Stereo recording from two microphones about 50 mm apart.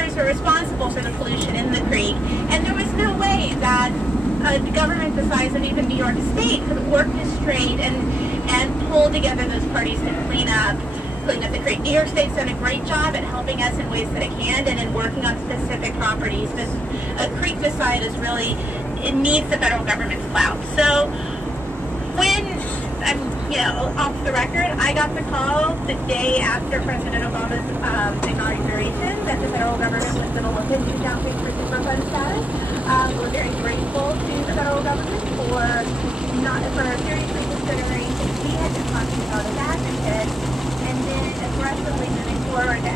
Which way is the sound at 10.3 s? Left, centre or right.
Right.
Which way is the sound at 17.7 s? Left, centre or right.
Right.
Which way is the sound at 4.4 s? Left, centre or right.
Right.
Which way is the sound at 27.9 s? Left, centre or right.
Left.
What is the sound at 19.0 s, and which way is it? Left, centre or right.
Speech, right.